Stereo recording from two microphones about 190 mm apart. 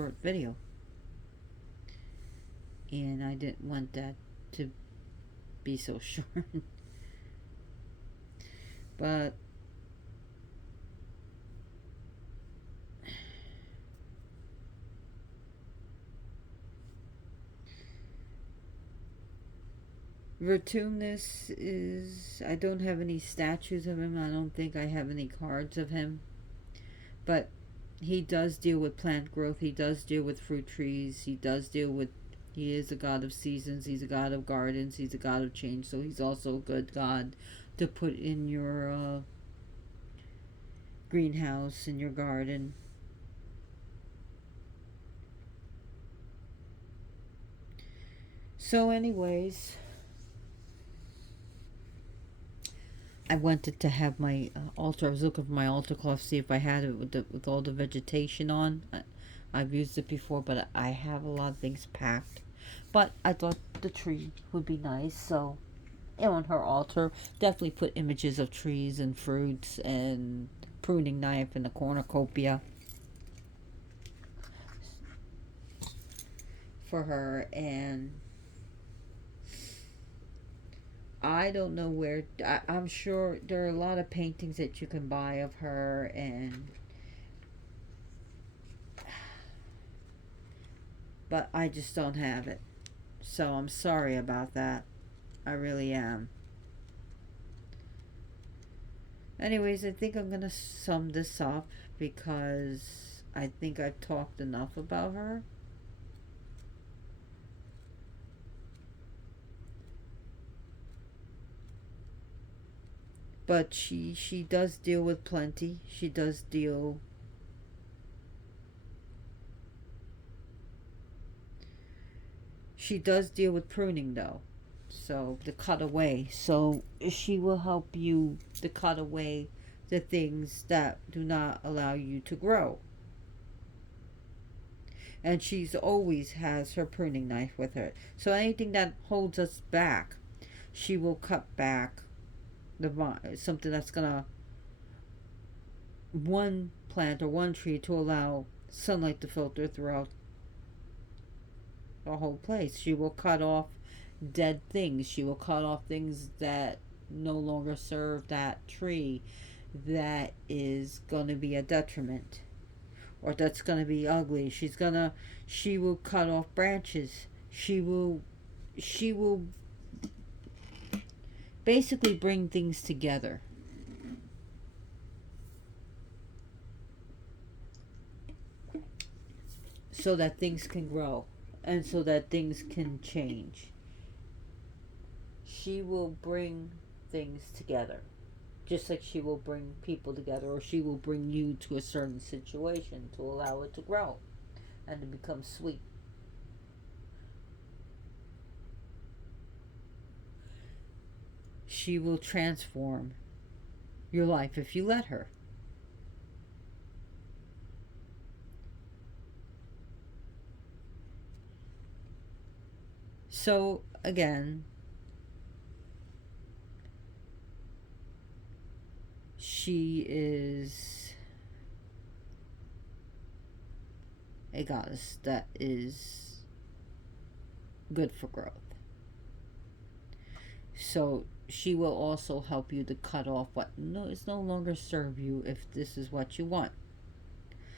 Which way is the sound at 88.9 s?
50° right (ahead or behind).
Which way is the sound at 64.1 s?
20° right (ahead or behind).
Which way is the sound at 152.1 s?
45° right (ahead or behind).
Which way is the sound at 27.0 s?
45° right (ahead or behind).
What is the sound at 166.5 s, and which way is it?
Speech, 45° right (ahead or behind).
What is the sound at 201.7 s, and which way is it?
Speech, 45° right (ahead or behind).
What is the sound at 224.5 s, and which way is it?
Speech, 40° right (ahead or behind).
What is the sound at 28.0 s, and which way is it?
Speech, 45° right (ahead or behind).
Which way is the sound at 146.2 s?
45° right (ahead or behind).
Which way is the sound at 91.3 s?
45° right (ahead or behind).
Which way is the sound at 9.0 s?
45° right (ahead or behind).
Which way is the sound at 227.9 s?
40° right (ahead or behind).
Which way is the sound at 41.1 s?
45° right (ahead or behind).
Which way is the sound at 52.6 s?
45° right (ahead or behind).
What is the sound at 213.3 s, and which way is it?
Speech, 40° right (ahead or behind).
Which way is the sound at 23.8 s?
45° right (ahead or behind).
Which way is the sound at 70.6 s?
30° right (ahead or behind).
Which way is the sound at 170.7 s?
35° right (ahead or behind).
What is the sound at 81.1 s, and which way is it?
Speech, 50° right (ahead or behind).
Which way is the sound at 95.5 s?
45° right (ahead or behind).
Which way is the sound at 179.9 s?
40° right (ahead or behind).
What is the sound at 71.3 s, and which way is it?
Speech, 35° right (ahead or behind).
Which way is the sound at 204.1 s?
45° right (ahead or behind).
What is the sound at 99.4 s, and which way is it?
A woman's voice, 45° right (ahead or behind).